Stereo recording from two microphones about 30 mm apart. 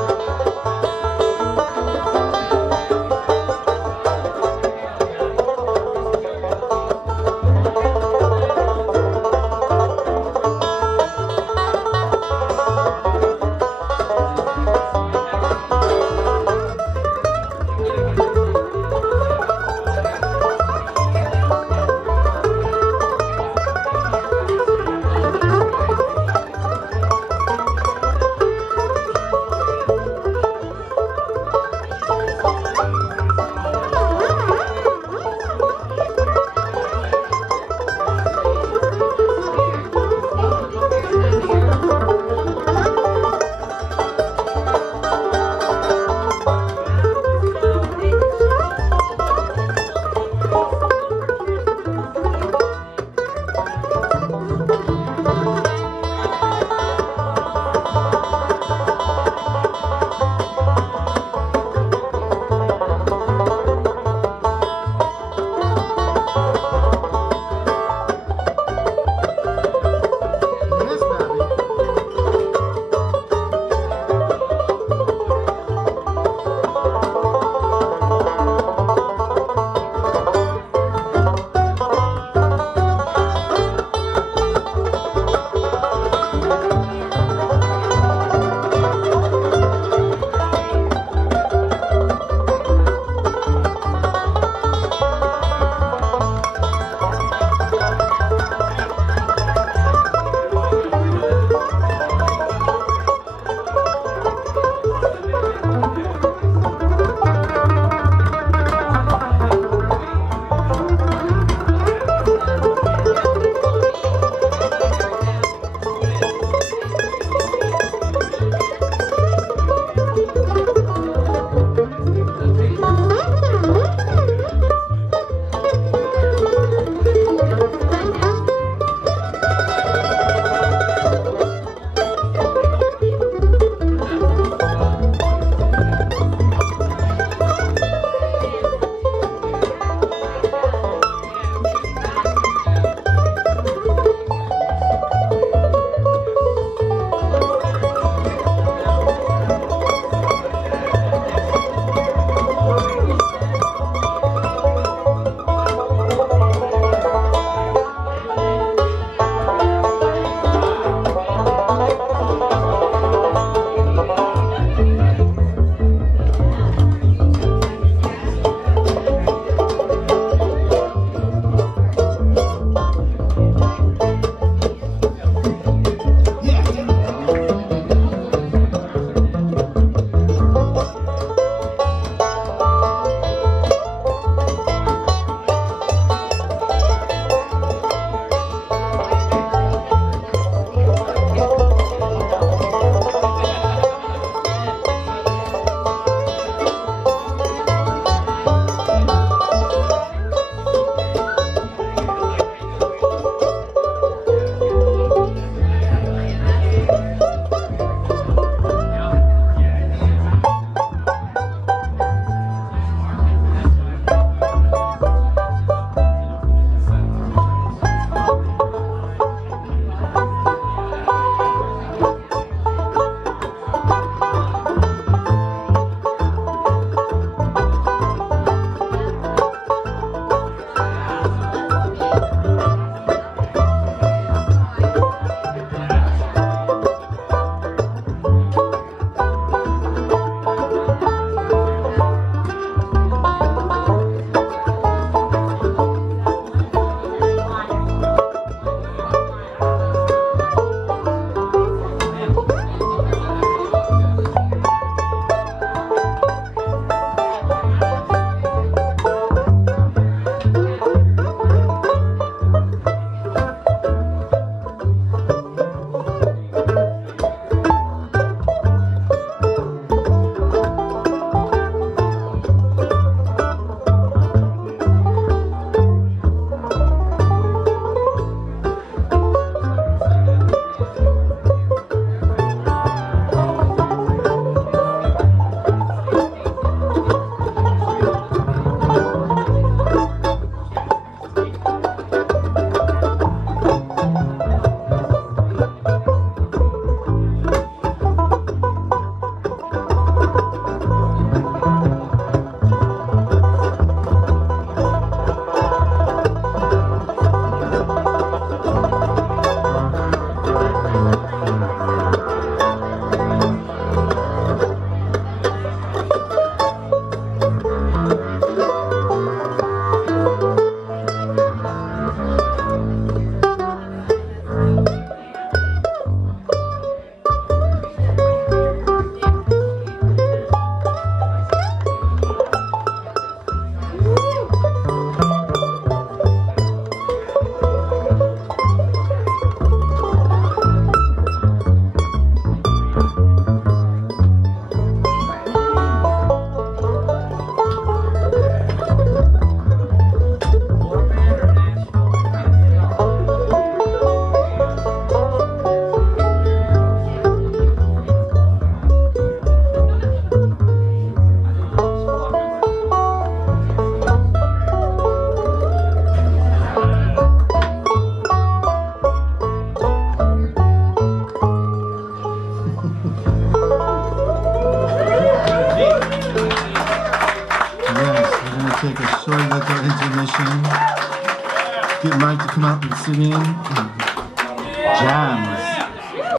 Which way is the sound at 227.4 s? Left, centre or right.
Right.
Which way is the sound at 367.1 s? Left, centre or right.
Right.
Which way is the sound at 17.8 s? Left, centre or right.
Right.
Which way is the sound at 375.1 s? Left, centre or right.
Centre.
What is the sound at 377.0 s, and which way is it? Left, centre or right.
Music, centre.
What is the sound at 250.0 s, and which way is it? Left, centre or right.
Music, right.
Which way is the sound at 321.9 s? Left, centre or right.
Centre.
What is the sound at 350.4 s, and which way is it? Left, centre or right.
Music, right.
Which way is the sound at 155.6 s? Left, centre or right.
Centre.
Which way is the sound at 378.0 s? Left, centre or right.
Centre.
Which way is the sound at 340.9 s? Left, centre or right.
Right.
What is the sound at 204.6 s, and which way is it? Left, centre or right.
Music, right.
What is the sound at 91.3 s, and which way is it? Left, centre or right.
Music, right.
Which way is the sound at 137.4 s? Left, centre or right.
Right.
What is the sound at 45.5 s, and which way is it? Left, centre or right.
Music, right.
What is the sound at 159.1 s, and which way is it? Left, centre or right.
Music, right.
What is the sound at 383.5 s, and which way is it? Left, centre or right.
Music, centre.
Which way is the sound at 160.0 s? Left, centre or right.
Right.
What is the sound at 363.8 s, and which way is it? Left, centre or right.
Music, right.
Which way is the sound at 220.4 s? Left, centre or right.
Right.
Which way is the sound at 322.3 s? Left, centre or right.
Right.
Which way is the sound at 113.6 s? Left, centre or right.
Right.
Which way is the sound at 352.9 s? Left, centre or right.
Right.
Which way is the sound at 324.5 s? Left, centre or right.
Centre.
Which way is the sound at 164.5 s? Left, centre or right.
Centre.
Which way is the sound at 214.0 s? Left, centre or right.
Right.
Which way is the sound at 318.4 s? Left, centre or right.
Right.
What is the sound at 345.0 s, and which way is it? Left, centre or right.
Music, right.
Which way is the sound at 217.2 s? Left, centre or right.
Right.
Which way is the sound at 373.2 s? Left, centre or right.
Right.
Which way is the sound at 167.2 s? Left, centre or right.
Right.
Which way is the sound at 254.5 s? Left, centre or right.
Right.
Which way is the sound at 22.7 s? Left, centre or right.
Right.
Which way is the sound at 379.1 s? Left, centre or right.
Centre.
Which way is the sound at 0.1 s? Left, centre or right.
Right.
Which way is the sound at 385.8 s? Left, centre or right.
Centre.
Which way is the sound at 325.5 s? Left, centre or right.
Right.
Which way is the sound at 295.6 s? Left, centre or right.
Right.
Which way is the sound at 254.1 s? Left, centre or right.
Centre.